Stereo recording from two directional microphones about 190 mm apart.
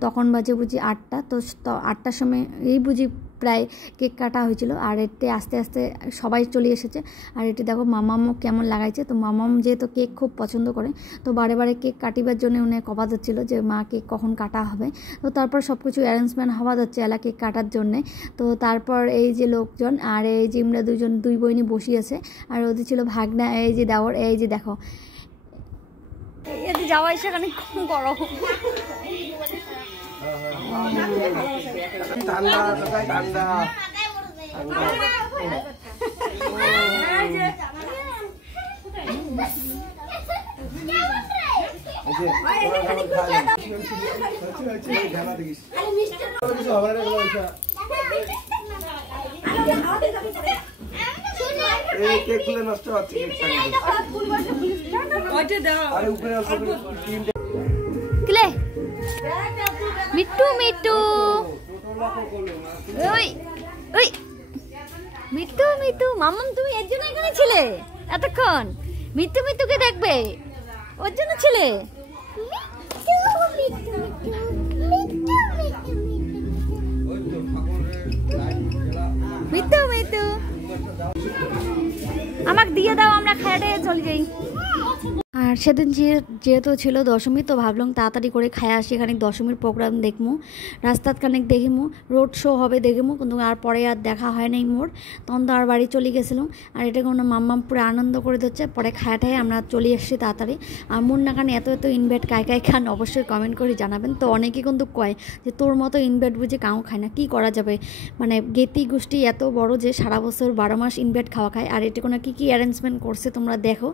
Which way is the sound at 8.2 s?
10° left (ahead or behind).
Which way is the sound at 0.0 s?
15° left (ahead or behind).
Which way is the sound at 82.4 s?
10° right (ahead or behind).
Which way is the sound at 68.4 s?
5° right (ahead or behind).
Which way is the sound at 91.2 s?
40° left (ahead or behind).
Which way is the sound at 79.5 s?
15° right (ahead or behind).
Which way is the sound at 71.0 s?
15° right (ahead or behind).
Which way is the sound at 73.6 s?
45° right (ahead or behind).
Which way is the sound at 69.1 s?
5° right (ahead or behind).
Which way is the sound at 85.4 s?
45° left (ahead or behind).